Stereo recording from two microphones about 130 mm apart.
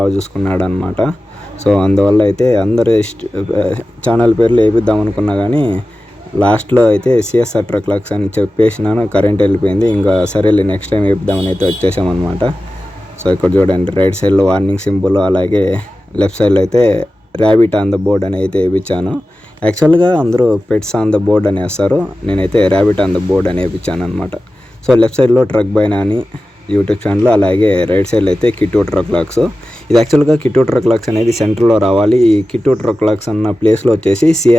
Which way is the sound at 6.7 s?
10° left (ahead or behind).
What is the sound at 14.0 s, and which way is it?
Speech, 10° left (ahead or behind).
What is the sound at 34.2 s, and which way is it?
Speech, 50° right (ahead or behind).